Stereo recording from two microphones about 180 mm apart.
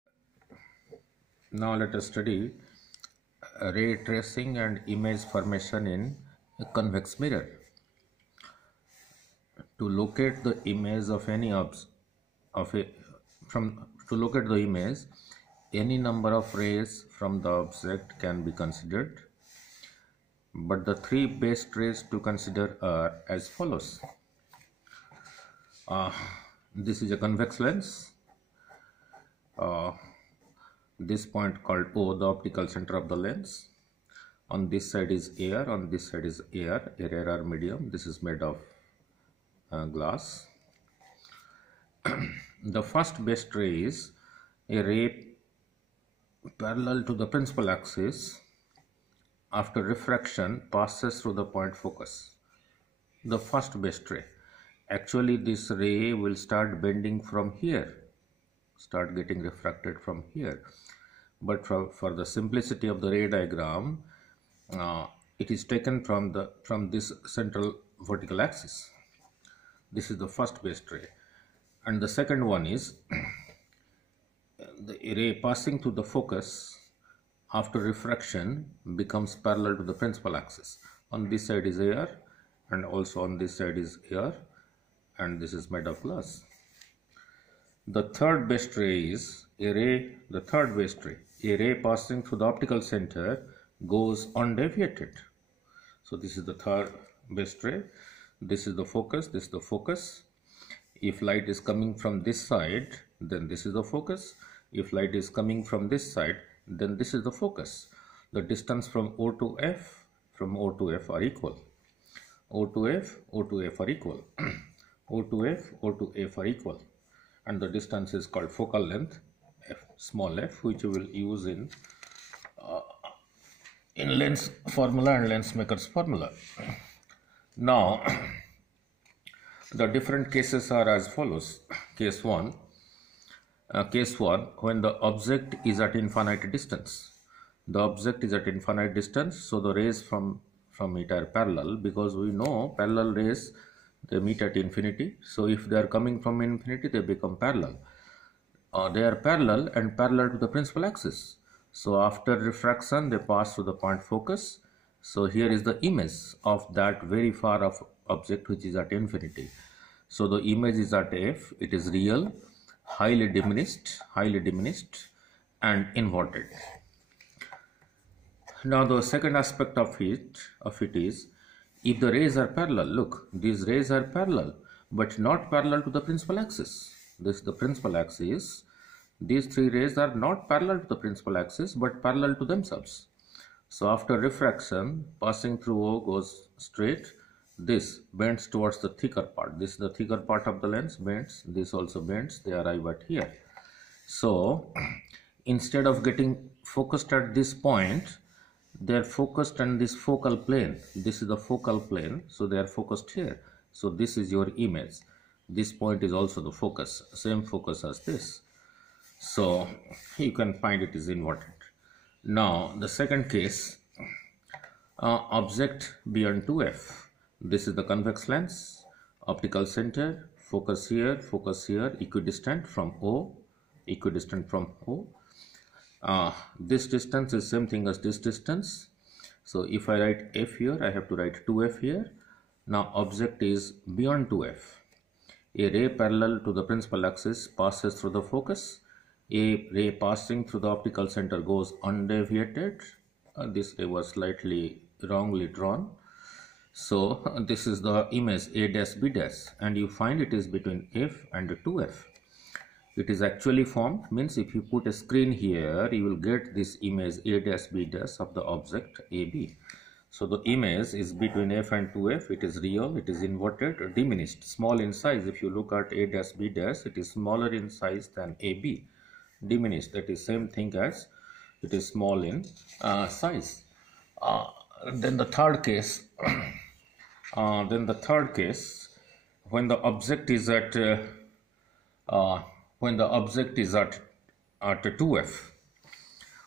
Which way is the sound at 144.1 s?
25° left (ahead or behind).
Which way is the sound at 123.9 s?
5° right (ahead or behind).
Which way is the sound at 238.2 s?
20° left (ahead or behind).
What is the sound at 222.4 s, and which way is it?
Speech, 30° left (ahead or behind).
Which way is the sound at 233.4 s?
30° left (ahead or behind).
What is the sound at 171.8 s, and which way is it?
Speech, 30° left (ahead or behind).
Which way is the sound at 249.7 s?
30° left (ahead or behind).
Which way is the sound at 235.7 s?
30° left (ahead or behind).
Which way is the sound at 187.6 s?
Centre (ahead or behind).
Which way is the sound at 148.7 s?
30° left (ahead or behind).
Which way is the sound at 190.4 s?
30° left (ahead or behind).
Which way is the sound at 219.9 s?
30° left (ahead or behind).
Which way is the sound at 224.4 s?
20° left (ahead or behind).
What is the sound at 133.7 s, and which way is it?
Speech, 25° left (ahead or behind).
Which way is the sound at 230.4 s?
25° left (ahead or behind).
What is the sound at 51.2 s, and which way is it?
Speech, 30° left (ahead or behind).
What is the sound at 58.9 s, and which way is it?
Speech, 30° left (ahead or behind).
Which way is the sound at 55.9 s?
30° left (ahead or behind).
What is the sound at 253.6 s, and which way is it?
Speech, 35° left (ahead or behind).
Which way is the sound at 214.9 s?
30° left (ahead or behind).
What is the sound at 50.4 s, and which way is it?
Speech, 20° left (ahead or behind).